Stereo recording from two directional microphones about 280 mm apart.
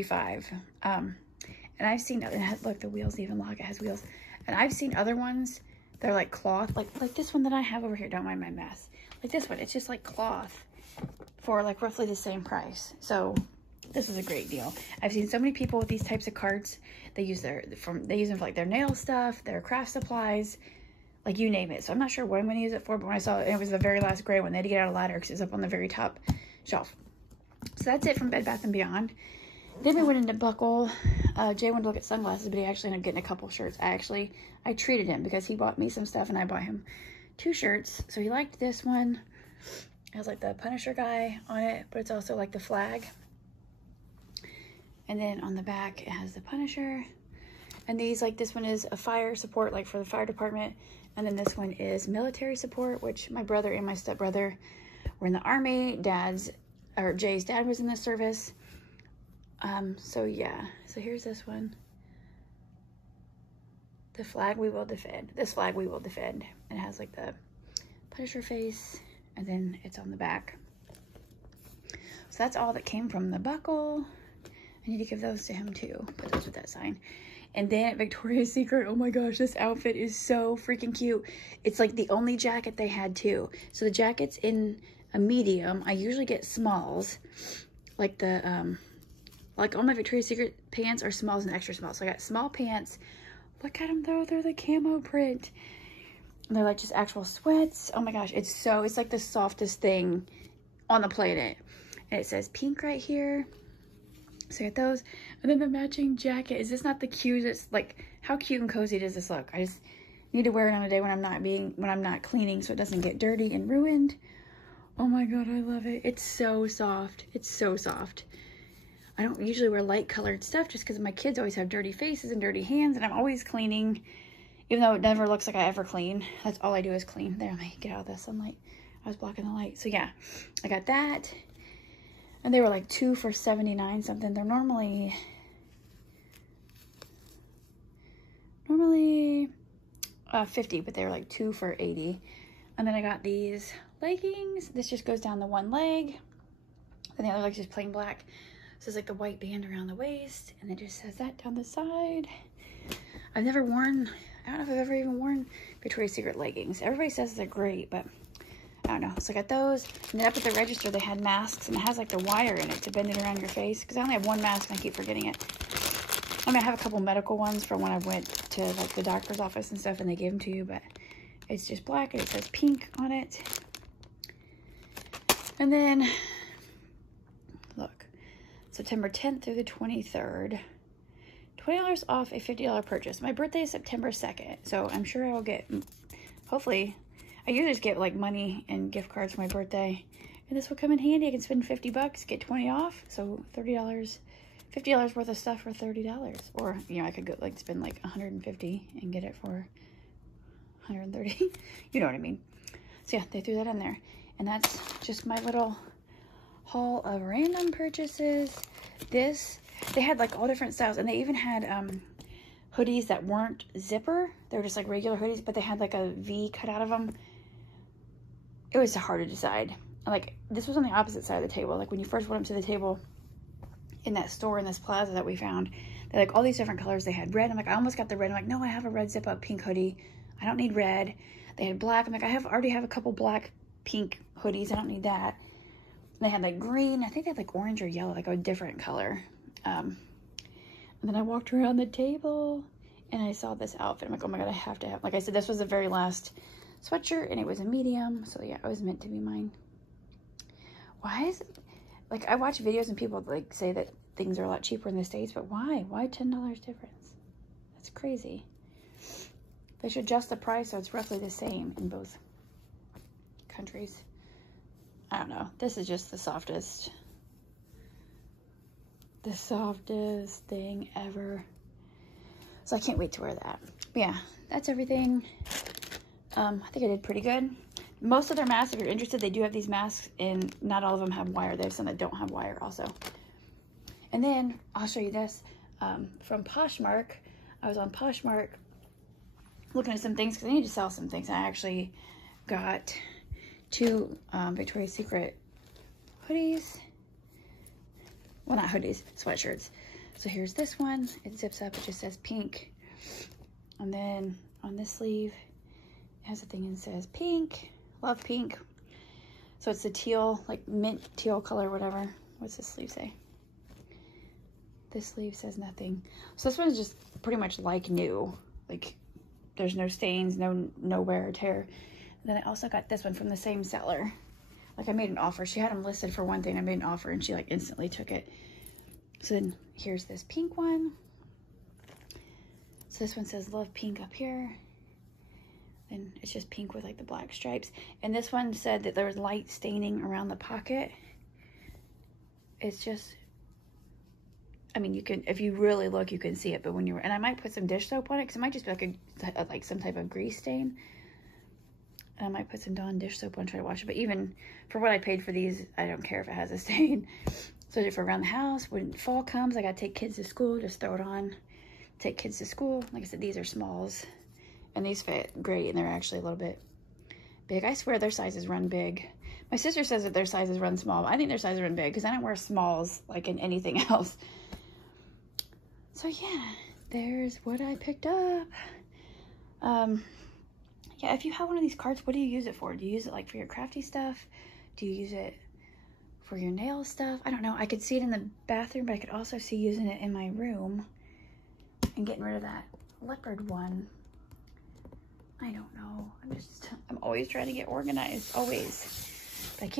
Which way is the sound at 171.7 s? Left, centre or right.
Centre.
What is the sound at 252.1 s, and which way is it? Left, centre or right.
A woman's voice, centre.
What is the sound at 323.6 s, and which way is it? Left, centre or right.
Speech, centre.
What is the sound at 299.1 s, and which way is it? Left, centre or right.
Speech, left.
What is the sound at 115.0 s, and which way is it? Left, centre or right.
A woman's voice, centre.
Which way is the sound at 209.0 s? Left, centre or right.
Centre.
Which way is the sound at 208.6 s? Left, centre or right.
Centre.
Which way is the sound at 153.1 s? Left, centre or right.
Centre.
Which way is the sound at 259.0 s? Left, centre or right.
Centre.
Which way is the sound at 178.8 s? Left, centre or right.
Centre.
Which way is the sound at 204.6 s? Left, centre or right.
Centre.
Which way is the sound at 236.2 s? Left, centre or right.
Centre.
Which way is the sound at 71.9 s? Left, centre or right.
Centre.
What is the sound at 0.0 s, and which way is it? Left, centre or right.
Speech, centre.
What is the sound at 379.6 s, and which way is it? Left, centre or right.
Speech, right.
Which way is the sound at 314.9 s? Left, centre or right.
Centre.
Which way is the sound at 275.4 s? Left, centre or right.
Centre.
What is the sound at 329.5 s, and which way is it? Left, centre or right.
Speech, centre.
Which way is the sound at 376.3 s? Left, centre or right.
Centre.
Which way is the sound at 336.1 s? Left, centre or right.
Centre.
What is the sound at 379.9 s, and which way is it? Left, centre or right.
A woman's voice, centre.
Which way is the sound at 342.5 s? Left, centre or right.
Centre.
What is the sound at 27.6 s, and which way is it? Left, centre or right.
A woman's voice, centre.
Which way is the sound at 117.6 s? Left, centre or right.
Centre.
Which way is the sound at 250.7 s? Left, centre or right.
Centre.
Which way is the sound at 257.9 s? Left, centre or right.
Centre.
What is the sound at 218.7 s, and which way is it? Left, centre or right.
A woman's voice, centre.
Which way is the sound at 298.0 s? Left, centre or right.
Left.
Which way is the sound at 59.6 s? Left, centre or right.
Centre.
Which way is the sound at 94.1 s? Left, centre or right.
Centre.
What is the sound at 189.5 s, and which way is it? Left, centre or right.
Speech, centre.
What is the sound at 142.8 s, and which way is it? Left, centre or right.
Speech, centre.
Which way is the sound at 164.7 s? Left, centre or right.
Centre.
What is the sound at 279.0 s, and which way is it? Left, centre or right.
Speech, centre.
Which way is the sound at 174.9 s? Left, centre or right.
Centre.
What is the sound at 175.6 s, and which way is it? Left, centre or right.
Speech, centre.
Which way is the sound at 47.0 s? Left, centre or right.
Centre.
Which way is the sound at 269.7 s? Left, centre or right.
Centre.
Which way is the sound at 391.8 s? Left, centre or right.
Centre.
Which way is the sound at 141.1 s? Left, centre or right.
Centre.